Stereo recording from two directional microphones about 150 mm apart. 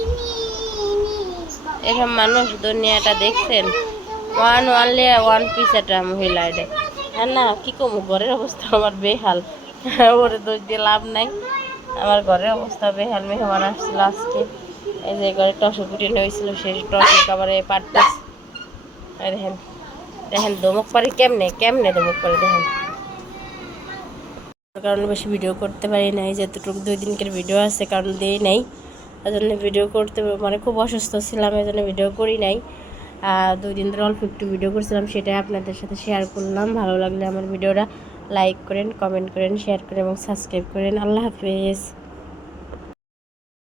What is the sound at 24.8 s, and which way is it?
Speech, 5° left (ahead or behind).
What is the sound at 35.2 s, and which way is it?
A woman's voice, 5° left (ahead or behind).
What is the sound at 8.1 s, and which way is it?
Speech, 10° left (ahead or behind).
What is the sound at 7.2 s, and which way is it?
Speech, 30° left (ahead or behind).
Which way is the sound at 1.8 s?
20° left (ahead or behind).